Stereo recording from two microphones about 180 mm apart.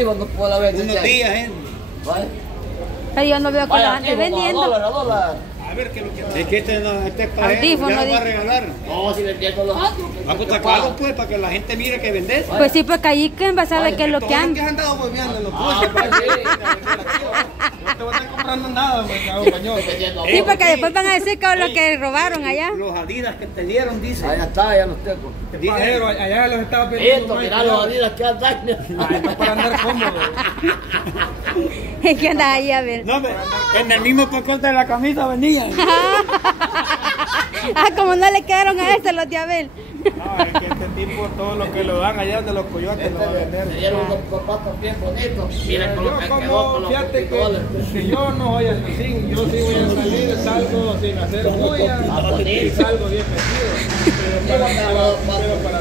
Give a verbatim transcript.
Unos días, ¿eh? Pero yo no veo que la ande vendiendo. A ver, ¿qué lo que es que este, este pajero ya va a regalar? No, si vendiendo los otros. Va a costar caro, pues, para que la gente mire que vendes. Pues sí, porque ahí que va a saber qué es lo que anda. ¿Qué has andado moviendo en los coches? No te voy a estar comprando nada, pues, sí, porque después van a decir que es lo que robaron allá. Los Adidas que te dieron, dice. Allá está, ya los tengo. Este pajero, allá los estaba vendiendo. Esto, mirá los Adidas que andan. Esto para andar cómodo. ¿Qué andas ahí a ver? No, en el mismo pacote de la camisa venía. Ah, como no le quedaron a este los de Abel. No, es que este tipo, todo lo que lo dan allá de los coyotes este lo va a vender. Me dieron unos zapatos bien bonitos. Mira con lo que quedó con los fíjate que, que yo no voy así, yo sí voy a salir, salgo sin hacer bulla y salgo bien vestido. Pero para, pero para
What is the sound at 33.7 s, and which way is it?
Speech, 45° left (ahead or behind).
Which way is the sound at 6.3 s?
65° left (ahead or behind).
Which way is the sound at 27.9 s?
45° right (ahead or behind).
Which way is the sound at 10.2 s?
65° left (ahead or behind).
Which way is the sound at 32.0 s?
10° right (ahead or behind).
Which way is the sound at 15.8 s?
15° left (ahead or behind).